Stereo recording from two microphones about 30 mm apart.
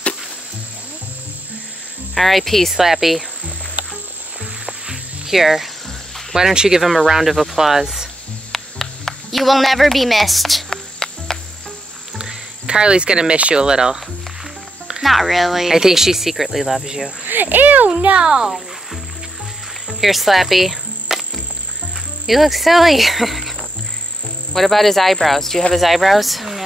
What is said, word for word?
R I P Slappy. Here, why don't you give him a round of applause? You will never be missed. Carly's gonna miss you a little. Not really. I think she secretly loves you. Ew, no. Here, Slappy. You look silly. What about his eyebrows? Do you have his eyebrows? No.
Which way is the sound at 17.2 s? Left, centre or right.
Right.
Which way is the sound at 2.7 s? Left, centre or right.
Centre.